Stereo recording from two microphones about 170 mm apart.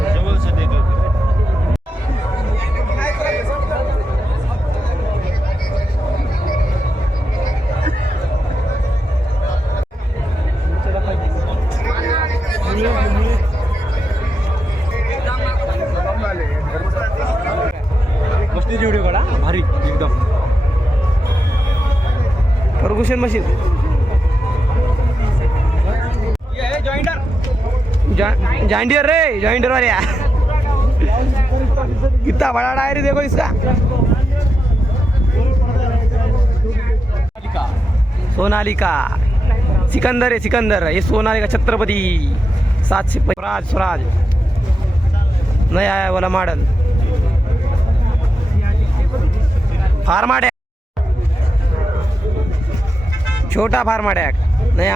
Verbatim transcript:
जवळ से देख लो मस्ती व्हिडिओ काढा भारी एकदम फर्गुसन मशीन ये है जॉइंटर जॉइंडियर रे जॉइंटर वाले कितना बड़ा टायर है देखो इसका सोनालिका सिकंदर है सिकंदर ये सोनालिका छत्रपति सात से स्वराज स्वराज नया आया वाला मॉडल फार्मा डैक छोटा फार्मा डैक नया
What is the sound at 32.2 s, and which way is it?
Speech, 5° left (ahead or behind).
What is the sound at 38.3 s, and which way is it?
A man's voice, 10° left (ahead or behind).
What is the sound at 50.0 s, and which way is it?
Speech, centre (ahead or behind).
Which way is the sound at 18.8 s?
40° right (ahead or behind).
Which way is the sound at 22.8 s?
10° left (ahead or behind).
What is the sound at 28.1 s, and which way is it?
Speech, centre (ahead or behind).